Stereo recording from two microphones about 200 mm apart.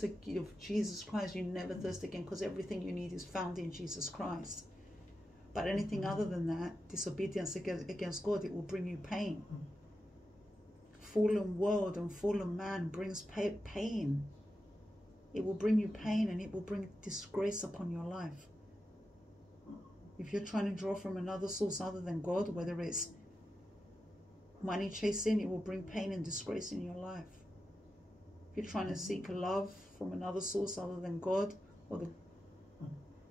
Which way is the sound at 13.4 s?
40° left (ahead or behind).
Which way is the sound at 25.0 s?
Centre (ahead or behind).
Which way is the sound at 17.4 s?
5° right (ahead or behind).